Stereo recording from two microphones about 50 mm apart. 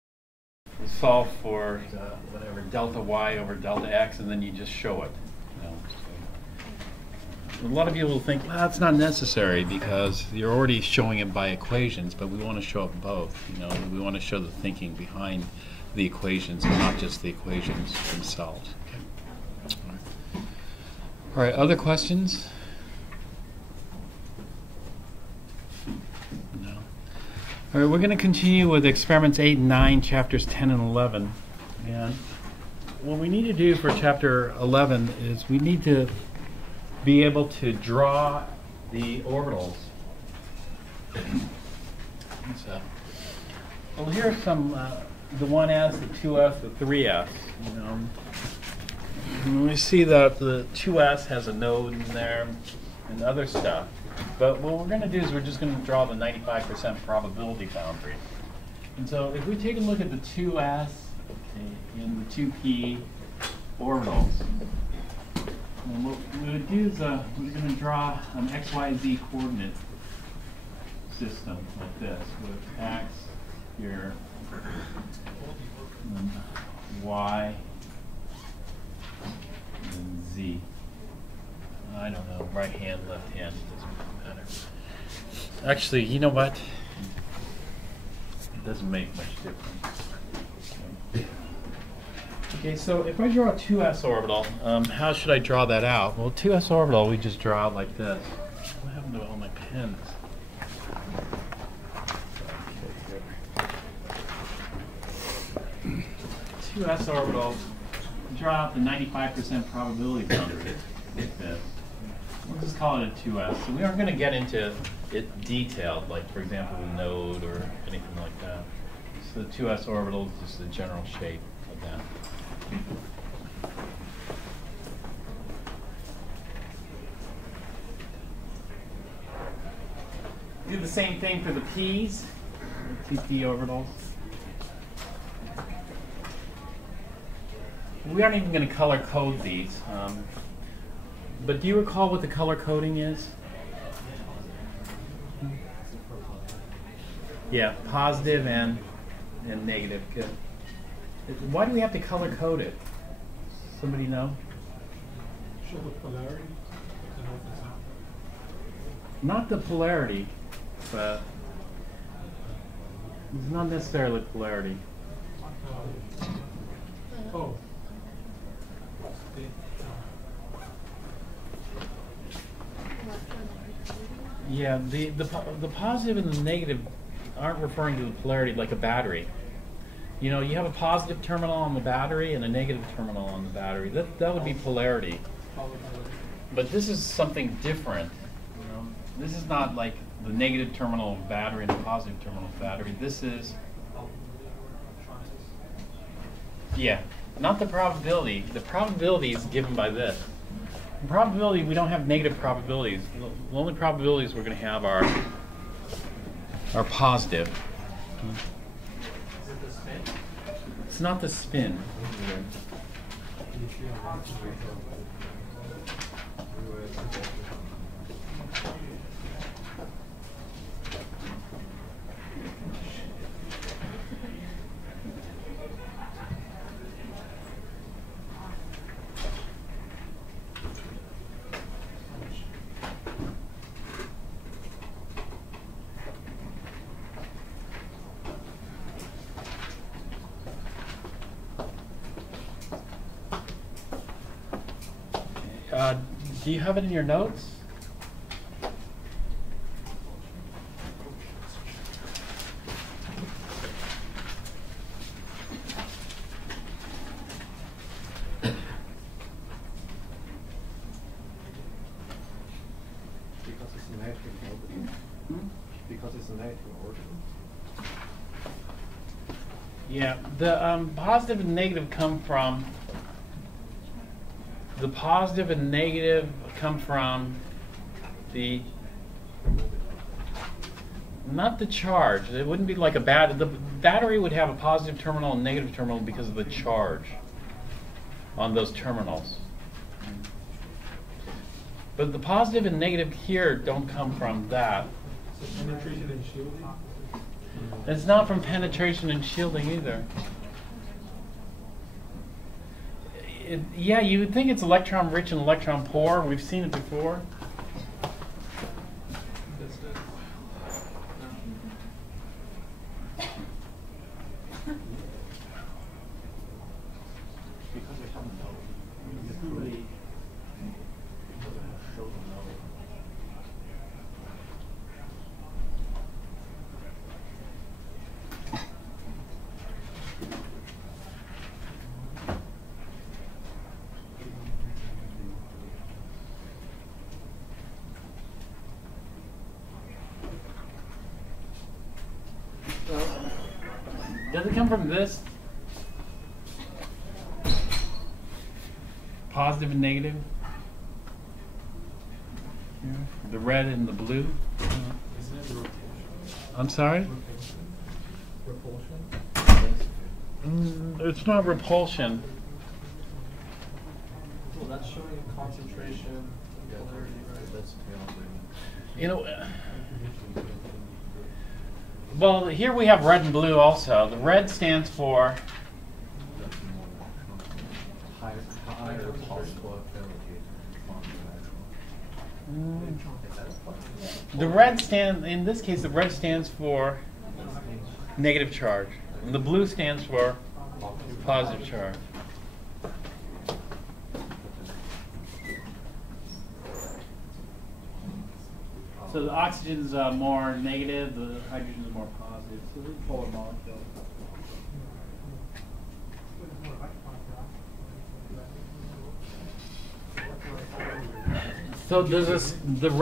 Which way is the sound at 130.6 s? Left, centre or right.
Right.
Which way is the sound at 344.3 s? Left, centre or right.
Right.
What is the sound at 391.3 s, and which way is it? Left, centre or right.
A man's voice, centre.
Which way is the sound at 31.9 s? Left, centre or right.
Right.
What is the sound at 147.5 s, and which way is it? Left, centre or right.
Speech, right.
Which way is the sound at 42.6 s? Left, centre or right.
Centre.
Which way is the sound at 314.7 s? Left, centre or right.
Left.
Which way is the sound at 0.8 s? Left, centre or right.
Left.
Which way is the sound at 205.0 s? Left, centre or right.
Right.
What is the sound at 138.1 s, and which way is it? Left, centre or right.
Speech, right.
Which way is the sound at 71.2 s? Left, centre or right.
Left.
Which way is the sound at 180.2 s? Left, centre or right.
Left.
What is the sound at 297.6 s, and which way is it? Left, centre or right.
Speech, centre.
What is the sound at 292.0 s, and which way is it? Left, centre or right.
Speech, left.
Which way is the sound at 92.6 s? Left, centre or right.
Centre.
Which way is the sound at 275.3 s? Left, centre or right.
Left.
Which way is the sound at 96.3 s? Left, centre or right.
Right.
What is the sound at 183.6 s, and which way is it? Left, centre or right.
Speech, left.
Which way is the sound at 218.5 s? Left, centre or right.
Centre.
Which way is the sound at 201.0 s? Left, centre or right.
Right.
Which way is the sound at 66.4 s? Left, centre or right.
Left.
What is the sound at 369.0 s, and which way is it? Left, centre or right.
Speech, centre.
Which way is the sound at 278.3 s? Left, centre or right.
Left.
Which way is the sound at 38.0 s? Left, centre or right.
Centre.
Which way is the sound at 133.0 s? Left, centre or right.
Right.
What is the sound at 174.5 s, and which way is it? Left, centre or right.
A man's voice, centre.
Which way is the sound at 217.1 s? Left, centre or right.
Centre.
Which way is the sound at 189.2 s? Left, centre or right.
Centre.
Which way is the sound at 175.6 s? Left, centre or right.
Left.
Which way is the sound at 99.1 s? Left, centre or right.
Centre.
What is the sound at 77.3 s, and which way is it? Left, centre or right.
Speech, left.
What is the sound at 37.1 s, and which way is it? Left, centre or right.
Speech, right.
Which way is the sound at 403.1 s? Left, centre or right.
Right.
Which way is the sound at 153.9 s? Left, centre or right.
Right.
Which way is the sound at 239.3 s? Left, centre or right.
Centre.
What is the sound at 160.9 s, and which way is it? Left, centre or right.
Speech, right.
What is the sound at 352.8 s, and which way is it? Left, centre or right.
A man's voice, right.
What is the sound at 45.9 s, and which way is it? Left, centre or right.
Speech, right.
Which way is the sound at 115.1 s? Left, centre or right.
Centre.